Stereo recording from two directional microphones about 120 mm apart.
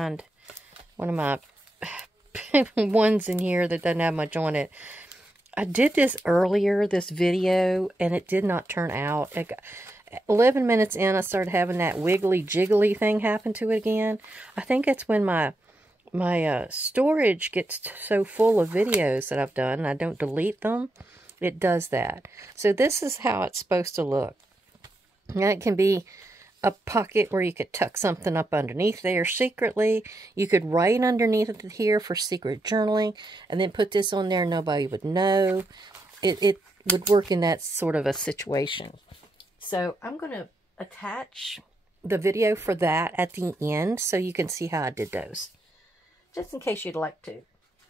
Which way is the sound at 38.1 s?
5° left (ahead or behind).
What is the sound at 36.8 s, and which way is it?
Typewriter, 35° right (ahead or behind).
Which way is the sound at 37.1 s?
35° right (ahead or behind).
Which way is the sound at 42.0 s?
20° right (ahead or behind).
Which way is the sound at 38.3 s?
30° left (ahead or behind).